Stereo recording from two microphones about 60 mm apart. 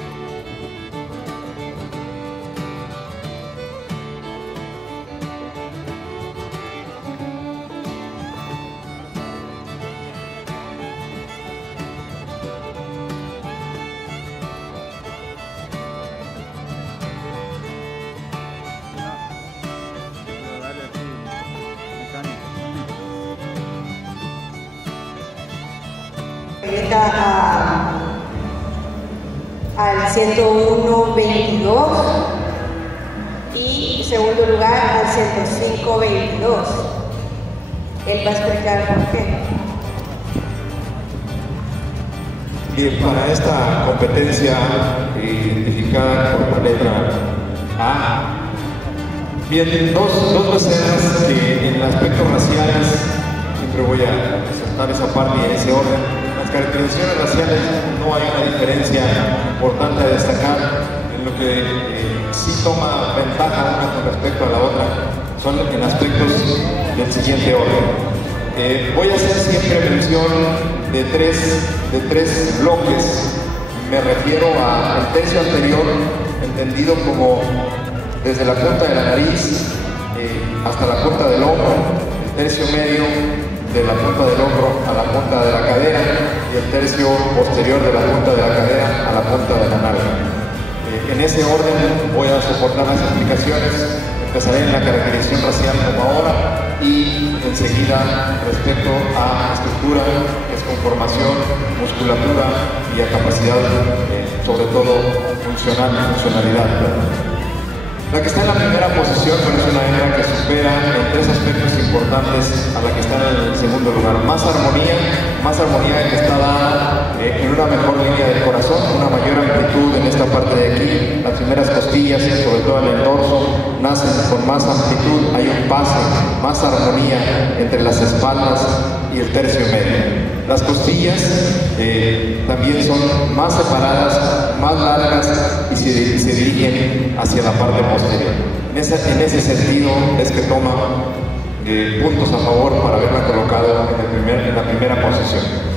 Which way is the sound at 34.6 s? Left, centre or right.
Left.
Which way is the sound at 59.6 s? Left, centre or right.
Left.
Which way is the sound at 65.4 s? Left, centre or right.
Left.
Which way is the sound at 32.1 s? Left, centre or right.
Centre.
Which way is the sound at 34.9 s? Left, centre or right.
Left.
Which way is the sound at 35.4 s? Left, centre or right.
Left.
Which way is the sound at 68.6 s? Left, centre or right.
Left.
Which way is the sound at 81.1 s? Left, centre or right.
Left.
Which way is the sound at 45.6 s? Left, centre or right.
Left.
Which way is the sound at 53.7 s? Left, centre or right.
Left.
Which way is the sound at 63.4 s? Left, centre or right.
Left.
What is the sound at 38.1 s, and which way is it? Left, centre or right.
A man's voice, left.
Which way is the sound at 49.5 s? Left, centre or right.
Left.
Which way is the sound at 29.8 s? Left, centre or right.
Left.